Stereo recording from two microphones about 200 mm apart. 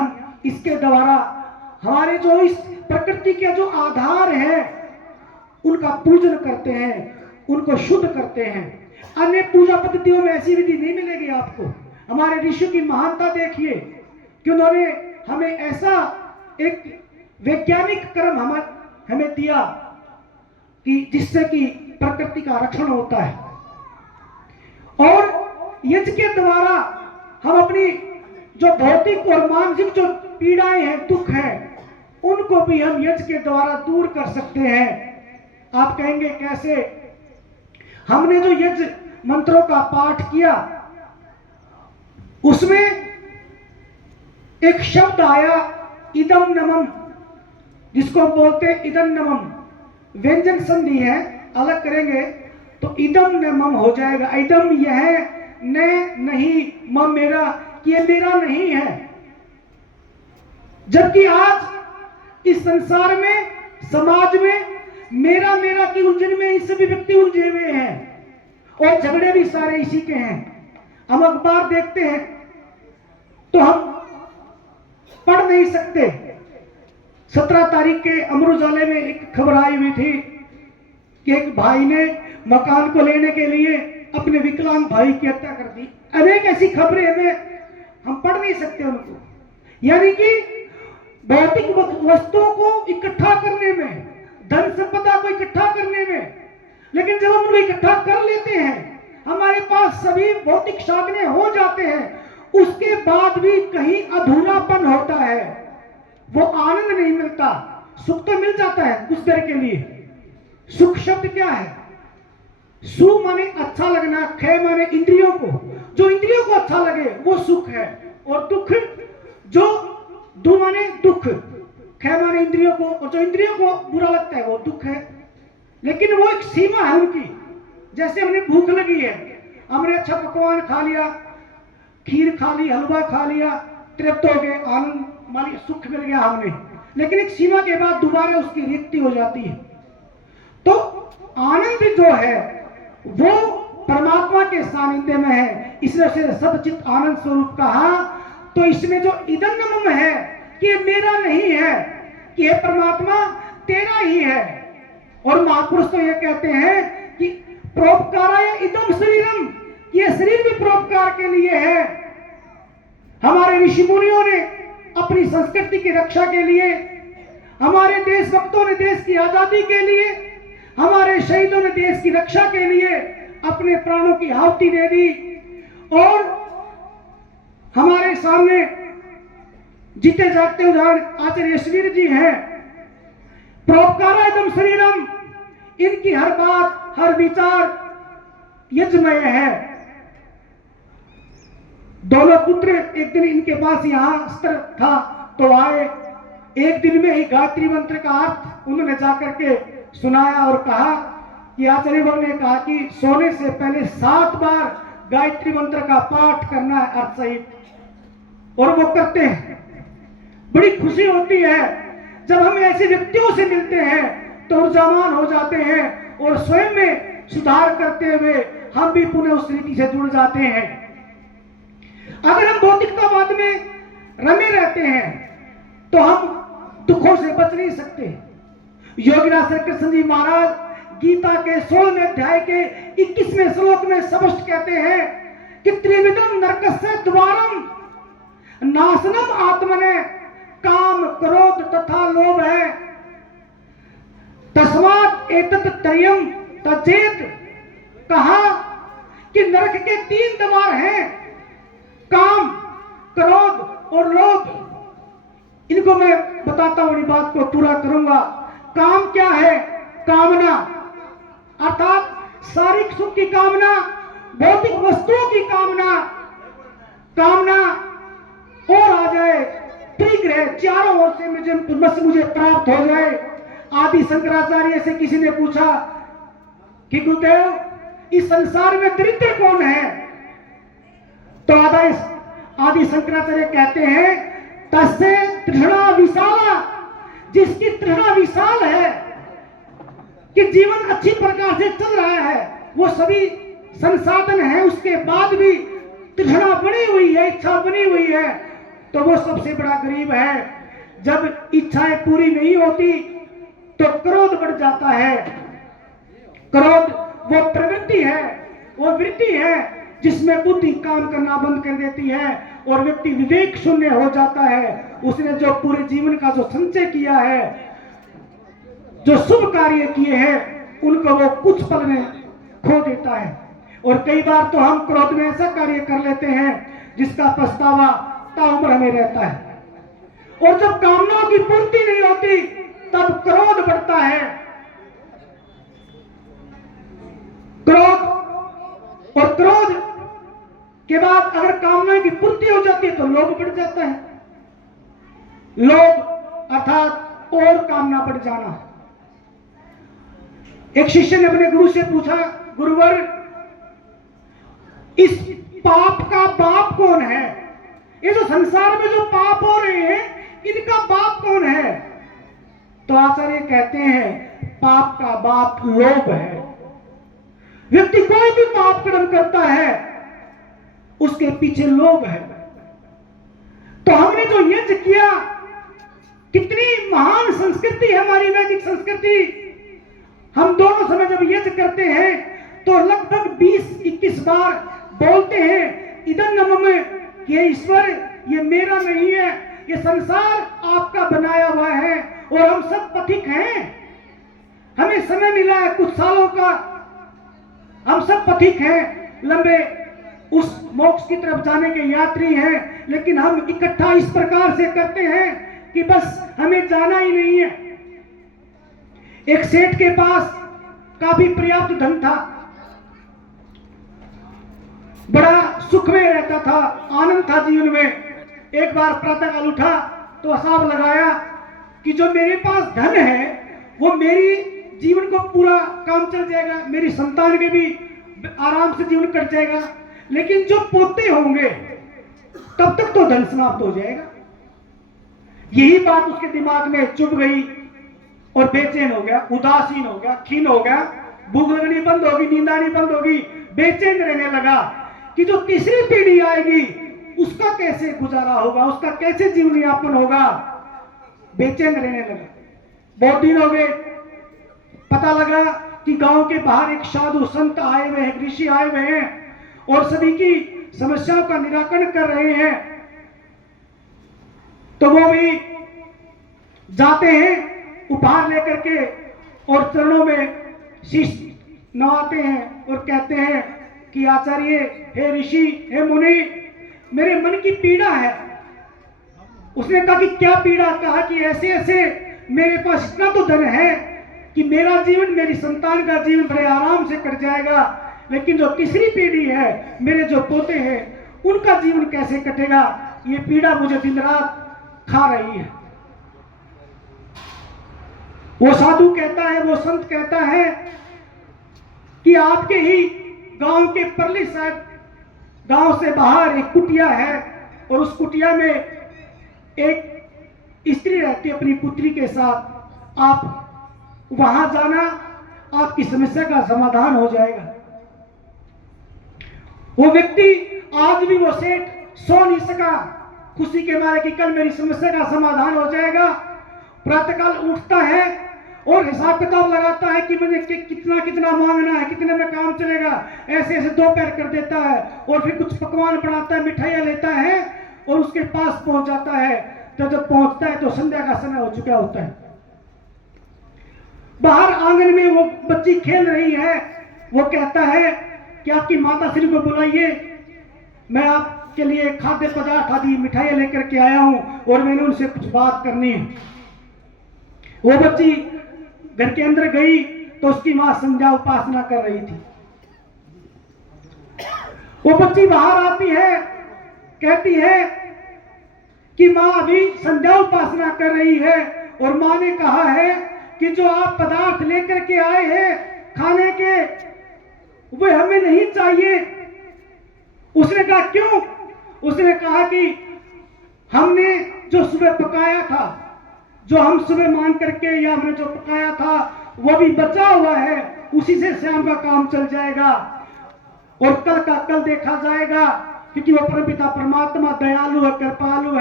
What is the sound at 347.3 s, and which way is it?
A man's voice, 60° left (ahead or behind).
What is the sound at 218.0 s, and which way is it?
A man's voice, 60° left (ahead or behind).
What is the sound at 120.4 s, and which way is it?
Speech, 60° left (ahead or behind).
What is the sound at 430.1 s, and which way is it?
Speech, 60° left (ahead or behind).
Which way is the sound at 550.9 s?
55° left (ahead or behind).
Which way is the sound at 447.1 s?
60° left (ahead or behind).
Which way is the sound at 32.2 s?
60° left (ahead or behind).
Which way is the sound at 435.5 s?
60° left (ahead or behind).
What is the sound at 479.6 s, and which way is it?
A man's voice, 60° left (ahead or behind).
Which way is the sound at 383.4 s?
60° left (ahead or behind).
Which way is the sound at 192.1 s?
60° left (ahead or behind).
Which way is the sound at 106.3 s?
60° left (ahead or behind).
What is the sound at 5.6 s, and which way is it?
A man's voice, 60° left (ahead or behind).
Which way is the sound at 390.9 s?
60° left (ahead or behind).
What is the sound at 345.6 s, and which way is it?
A man's voice, 60° left (ahead or behind).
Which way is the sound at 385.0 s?
60° left (ahead or behind).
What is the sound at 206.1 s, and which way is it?
A man's voice, 60° left (ahead or behind).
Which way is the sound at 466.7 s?
60° left (ahead or behind).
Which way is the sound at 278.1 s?
60° left (ahead or behind).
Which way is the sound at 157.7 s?
55° left (ahead or behind).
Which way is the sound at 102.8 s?
60° left (ahead or behind).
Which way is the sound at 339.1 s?
60° left (ahead or behind).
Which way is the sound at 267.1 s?
60° left (ahead or behind).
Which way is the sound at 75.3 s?
60° left (ahead or behind).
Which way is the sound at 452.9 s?
60° left (ahead or behind).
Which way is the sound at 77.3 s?
60° left (ahead or behind).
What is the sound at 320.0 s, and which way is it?
Speech, 60° left (ahead or behind).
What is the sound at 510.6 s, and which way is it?
A man's voice, 60° left (ahead or behind).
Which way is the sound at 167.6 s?
55° left (ahead or behind).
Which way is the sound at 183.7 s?
60° left (ahead or behind).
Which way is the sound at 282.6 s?
60° left (ahead or behind).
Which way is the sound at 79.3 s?
60° left (ahead or behind).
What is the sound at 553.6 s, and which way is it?
A man's voice, 60° left (ahead or behind).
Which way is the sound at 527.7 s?
60° left (ahead or behind).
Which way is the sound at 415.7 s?
60° left (ahead or behind).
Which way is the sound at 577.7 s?
55° left (ahead or behind).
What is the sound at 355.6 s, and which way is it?
Child singing, 60° left (ahead or behind).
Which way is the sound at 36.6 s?
65° left (ahead or behind).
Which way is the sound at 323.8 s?
60° left (ahead or behind).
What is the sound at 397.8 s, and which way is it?
A woman's voice, 60° left (ahead or behind).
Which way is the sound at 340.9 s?
60° left (ahead or behind).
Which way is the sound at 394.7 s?
60° left (ahead or behind).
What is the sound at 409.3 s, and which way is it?
Speech, 60° left (ahead or behind).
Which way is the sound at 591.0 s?
60° left (ahead or behind).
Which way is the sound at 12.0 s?
60° left (ahead or behind).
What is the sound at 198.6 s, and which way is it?
A man's voice, 60° left (ahead or behind).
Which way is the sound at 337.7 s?
55° left (ahead or behind).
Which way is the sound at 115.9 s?
55° left (ahead or behind).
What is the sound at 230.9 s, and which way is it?
A man's voice, 60° left (ahead or behind).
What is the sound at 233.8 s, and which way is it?
A man's voice, 60° left (ahead or behind).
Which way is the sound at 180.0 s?
60° left (ahead or behind).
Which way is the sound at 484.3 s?
60° left (ahead or behind).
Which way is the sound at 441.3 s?
60° left (ahead or behind).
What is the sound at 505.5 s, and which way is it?
A man's voice, 60° left (ahead or behind).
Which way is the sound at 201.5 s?
60° left (ahead or behind).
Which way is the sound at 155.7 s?
60° left (ahead or behind).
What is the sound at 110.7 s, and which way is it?
Speech, 60° left (ahead or behind).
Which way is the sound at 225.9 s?
60° left (ahead or behind).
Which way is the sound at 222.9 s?
60° left (ahead or behind).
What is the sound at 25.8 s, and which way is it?
Speech, 60° left (ahead or behind).